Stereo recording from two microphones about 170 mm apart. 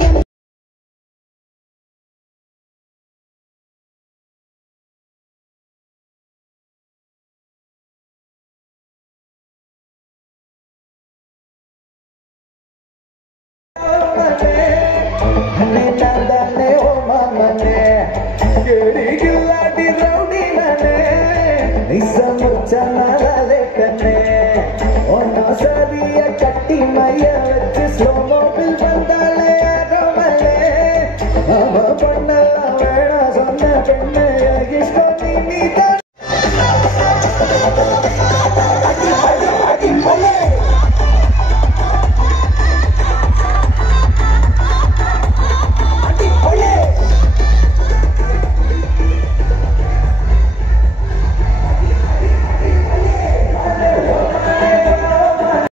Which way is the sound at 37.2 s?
45° left (ahead or behind).